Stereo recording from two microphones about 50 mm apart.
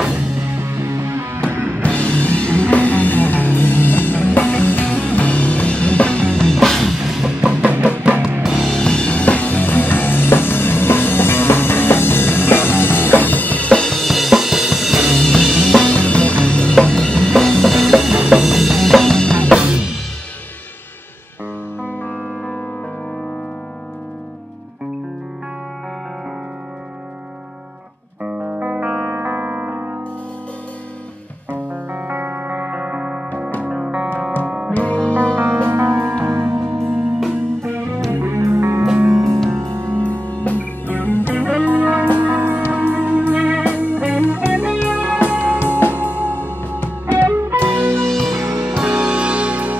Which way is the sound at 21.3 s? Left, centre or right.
Left.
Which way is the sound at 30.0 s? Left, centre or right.
Left.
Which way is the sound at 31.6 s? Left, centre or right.
Right.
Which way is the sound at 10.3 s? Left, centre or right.
Left.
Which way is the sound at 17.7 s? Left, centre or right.
Centre.